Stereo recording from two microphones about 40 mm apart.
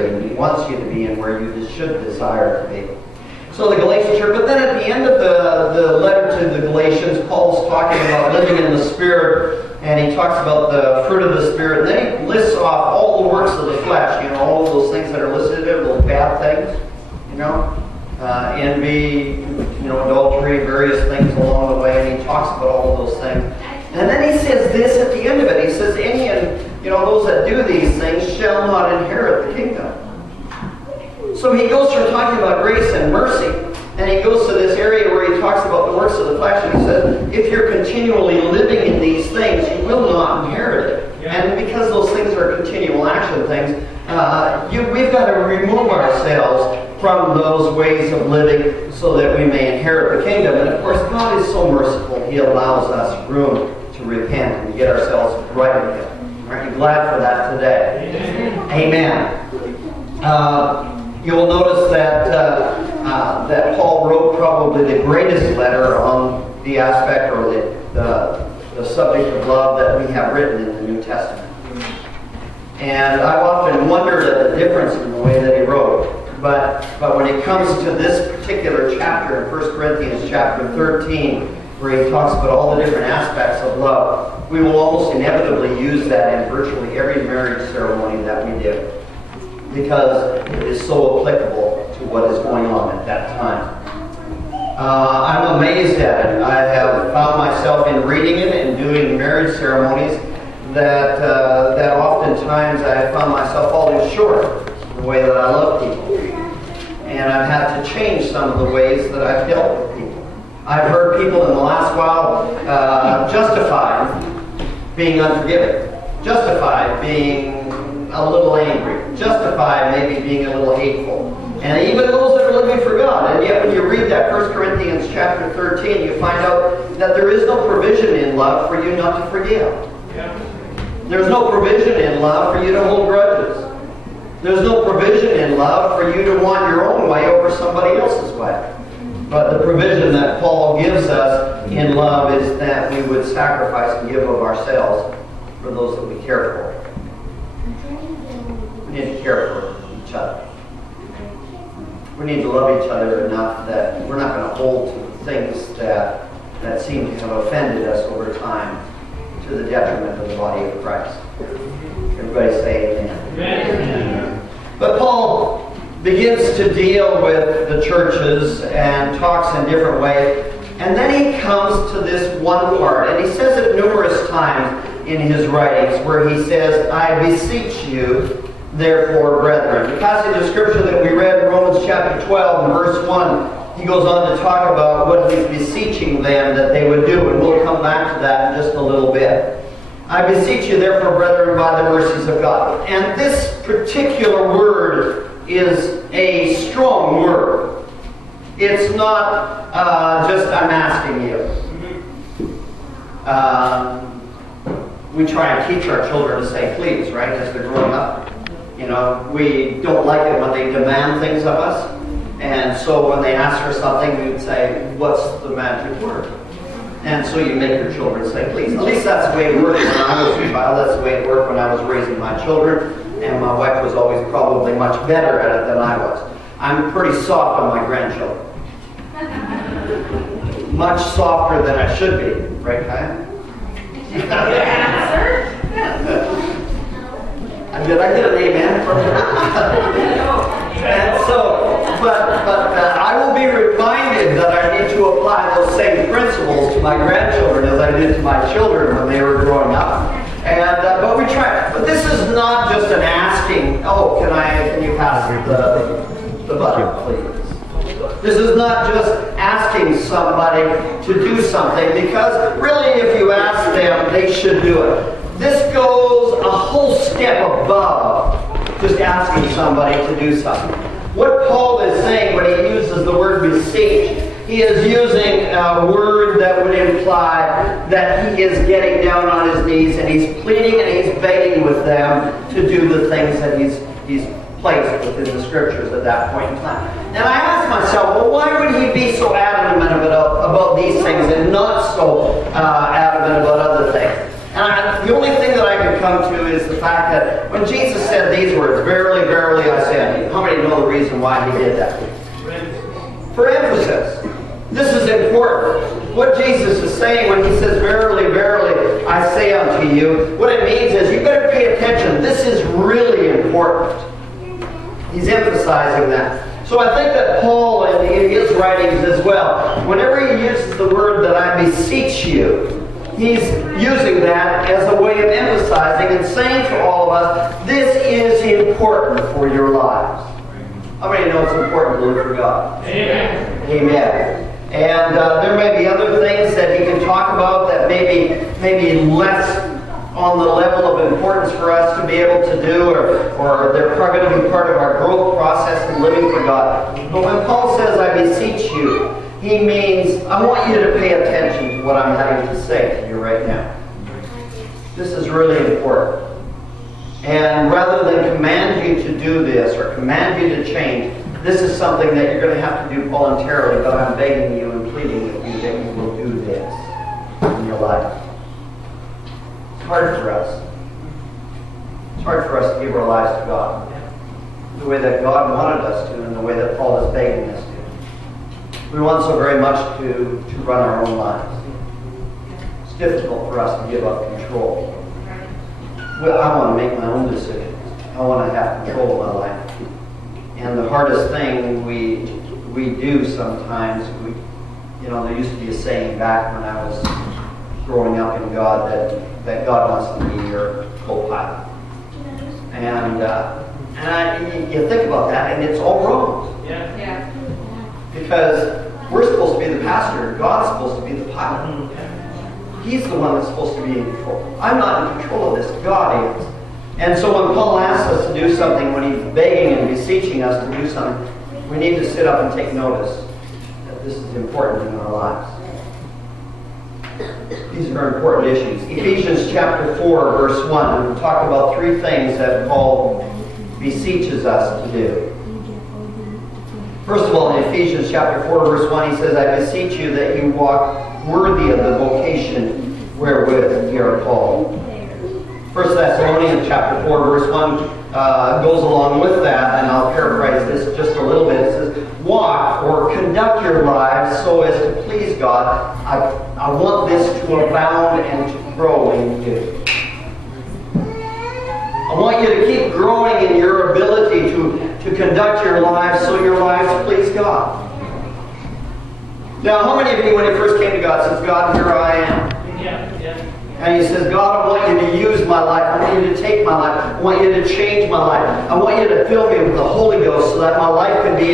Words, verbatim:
He wants you to be and where you should desire to be. So the Galatian church, but then at the end of the, the letter to the Galatians, Paul's talking about living in the Spirit, and he talks about the fruit of the Spirit, and then he lists off all the works of the flesh, you know, all of those things that are listed there, those bad things, you know, uh, envy, you know, adultery, various things along the way, and he talks about all of those things. And then he says this at the end of it, he says, any and, you know, those that do these things shall not inherit the kingdom. So he goes from talking about grace and mercy, and he goes to this area where he talks about the works of the flesh, and he says, if you're continually living in these things, you will not inherit it. Yeah. And because those things are continual action things, uh, you, we've got to remove ourselves from those ways of living so that we may inherit the kingdom. And of course, God is so merciful, He allows us room to repent and to get ourselves right with Him. Aren't you glad for that today? Amen. Amen. Uh, You will notice that uh, uh, that Paul wrote probably the greatest letter on the aspect or the, the, the subject of love that we have written in the New Testament. And I've often wondered at the difference in the way that he wrote. But, but when it comes to this particular chapter in First Corinthians chapter thirteen, where he talks about all the different aspects of love, we will almost inevitably use that in virtually every marriage ceremony that we do, because it is so applicable to what is going on at that time. Uh, I'm amazed at it. I have found myself in reading it and doing marriage ceremonies that uh, that oftentimes I have found myself falling short in the way that I love people. And I've had to change some of the ways that I've dealt with people. I've heard people in the last while uh, justify being unforgiving, justify being a little angry, justify maybe being a little hateful. And even those that are living for God. And yet when you read that First Corinthians chapter thirteen, you find out that there is no provision in love for you not to forgive. Yeah. There's no provision in love for you to hold grudges. There's no provision in love for you to want your own way over somebody else's way. But the provision that Paul gives us in love is that we would sacrifice and give of ourselves for those that we care for. We need to care for each other. We need to love each other enough that we're not going to hold to the things that, that seem to have offended us over time to the detriment of the body of Christ. Everybody say amen. Amen. But Paul begins to deal with the churches and talks in different ways. And then he comes to this one part, and he says it numerous times in his writings, where he says, I beseech you, therefore, brethren. The passage of Scripture that we read in Romans chapter twelve and verse one, he goes on to talk about what he's beseeching them that they would do, and we'll come back to that in just a little bit. I beseech you, therefore, brethren, by the mercies of God. And this particular word is a strong word. It's not uh, just, I'm asking you. Um, we try and teach our children to say please, right, as they're growing up. You know, we don't like it when they demand things of us. And so when they ask for something, we would say, what's the magic word? And so you make your children say please. At least that's the way it worked when I was a child. That's the way it worked when I was raising my children. And my wife was always probably much better at it than I was. I'm pretty soft on my grandchildren. Much softer than I should be. Right, Kaya? Good answer. Did I get an amen from her? And so, but, but uh, I will be reminded that I need to apply those same principles to my grandchildren as I did to my children when they were growing up. And uh, but we try. But this is not just an asking. Oh, can I? Can you pass the the butter, please? This is not just asking somebody to do something, because really if you ask them, they should do it. This goes a whole step above just asking somebody to do something. What Paul is saying when he uses the word beseech, he is using a word that would imply that he is getting down on his knees and he's pleading and he's begging with them to do the things that he's, he's placed within the scriptures at that point in time. And I asked myself, well, why would he be so adamant about, about these things and not so uh, adamant about other things? And I, the only thing that I could come to is the fact that when Jesus said these words, verily, verily, I say unto you, how many know the reason why he did that? For emphasis. This is important. What Jesus is saying when he says, verily, verily, I say unto you, what it means is you've got to pay attention. This is really important. He's emphasizing that. So I think that Paul, in his writings as well, whenever he uses the word that I beseech you, he's using that as a way of emphasizing and saying to all of us, this is important for your lives. How many know it's important to live for God? Amen. Amen. And uh, there may be other things that he can talk about that may be, maybe less on the level of importance for us to be able to do, or, or they're going to be part of our growth process in living for God. But when Paul says, I beseech you, he means, I want you to pay attention to what I'm having to say to you right now. This is really important. And rather than command you to do this or command you to change, this is something that you're going to have to do voluntarily, but I'm begging you and pleading with you that you will do this in your life. It's hard for us. It's hard for us to give our lives to God the way that God wanted us to and the way that Paul is begging us to. We want so very much to, to run our own lives. It's difficult for us to give up control. Well, I want to make my own decisions. I want to have control of my life. And the hardest thing we we do sometimes, we, you know, there used to be a saying back when I was growing up in God that, that God wants to be your co-pilot. And, uh, and I, you think about that and it's all wrong. Yeah. Yeah. Because we're supposed to be the passenger. God's supposed to be the pilot. He's the one that's supposed to be in control. I'm not in control of this. God is. And so when Paul asks us to do something, when he's begging and beseeching us to do something, we need to sit up and take notice that this is important in our lives. These are important issues. Ephesians chapter four, verse one, we talk about three things that Paul beseeches us to do. First of all, in Ephesians chapter four, verse one, he says, I beseech you that you walk worthy of the vocation wherewith ye are called. First Thessalonians chapter four, verse one uh, goes along with that, and I'll paraphrase this just a little bit. It says, walk or conduct your lives so as to please God. I, I want this to abound and to grow in you. I want you to keep growing in your ability to, to conduct your lives so your lives please God. Now, how many of you, when you first came to God, says, God, here I am? Yeah, yeah. And he says, God, I want you to use my life. I want you to take my life. I want you to change my life. I want you to fill me with the Holy Ghost so that my life can be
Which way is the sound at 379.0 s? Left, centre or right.
Centre.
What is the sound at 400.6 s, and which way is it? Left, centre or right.
Music, centre.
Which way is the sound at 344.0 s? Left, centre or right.
Centre.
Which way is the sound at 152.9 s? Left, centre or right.
Centre.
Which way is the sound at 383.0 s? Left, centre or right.
Centre.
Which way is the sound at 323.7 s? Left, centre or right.
Centre.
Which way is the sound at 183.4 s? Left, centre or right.
Centre.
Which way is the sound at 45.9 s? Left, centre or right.
Centre.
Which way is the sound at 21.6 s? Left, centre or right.
Centre.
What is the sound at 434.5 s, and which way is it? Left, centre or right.
Speech, centre.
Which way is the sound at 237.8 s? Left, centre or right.
Centre.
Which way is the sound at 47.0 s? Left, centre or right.
Centre.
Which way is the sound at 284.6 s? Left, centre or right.
Centre.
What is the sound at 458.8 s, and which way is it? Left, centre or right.
Speech, centre.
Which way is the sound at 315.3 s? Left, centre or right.
Centre.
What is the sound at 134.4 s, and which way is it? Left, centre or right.
A man's voice, centre.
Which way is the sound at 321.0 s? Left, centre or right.
Centre.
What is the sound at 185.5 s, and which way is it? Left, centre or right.
A man's voice, centre.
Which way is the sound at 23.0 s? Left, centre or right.
Centre.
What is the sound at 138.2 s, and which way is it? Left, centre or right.
A man's voice, centre.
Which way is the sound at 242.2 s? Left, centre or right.
Centre.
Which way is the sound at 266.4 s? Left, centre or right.
Centre.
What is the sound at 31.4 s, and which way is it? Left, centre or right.
A man's voice, centre.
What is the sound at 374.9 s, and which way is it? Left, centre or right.
A man's voice, centre.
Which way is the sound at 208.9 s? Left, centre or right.
Centre.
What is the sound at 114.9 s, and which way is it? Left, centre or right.
A man's voice, centre.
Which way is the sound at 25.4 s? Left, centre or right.
Centre.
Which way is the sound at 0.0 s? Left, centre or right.
Centre.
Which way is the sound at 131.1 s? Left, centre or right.
Centre.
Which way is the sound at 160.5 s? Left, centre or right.
Centre.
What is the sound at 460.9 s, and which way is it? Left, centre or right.
Cat, centre.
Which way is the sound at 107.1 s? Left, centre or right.
Centre.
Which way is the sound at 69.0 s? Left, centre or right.
Centre.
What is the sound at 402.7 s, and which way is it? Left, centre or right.
A man's voice, centre.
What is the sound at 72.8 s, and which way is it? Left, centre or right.
A man's voice, centre.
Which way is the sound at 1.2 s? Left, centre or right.
Centre.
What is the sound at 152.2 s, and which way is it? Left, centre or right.
A man's voice, centre.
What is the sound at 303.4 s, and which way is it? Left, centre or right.
A man's voice, centre.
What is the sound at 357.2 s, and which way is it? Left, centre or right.
A man's voice, centre.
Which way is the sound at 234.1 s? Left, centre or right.
Centre.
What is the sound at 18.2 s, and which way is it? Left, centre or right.
A man's voice, centre.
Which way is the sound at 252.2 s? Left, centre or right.
Centre.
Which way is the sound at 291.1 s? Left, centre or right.
Centre.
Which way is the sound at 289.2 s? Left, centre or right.
Centre.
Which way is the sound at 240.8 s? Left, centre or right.
Centre.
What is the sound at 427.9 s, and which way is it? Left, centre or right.
Speech, centre.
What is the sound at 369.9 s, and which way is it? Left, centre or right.
A man's voice, centre.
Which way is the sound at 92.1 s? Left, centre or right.
Centre.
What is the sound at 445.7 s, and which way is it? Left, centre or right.
A man's voice, centre.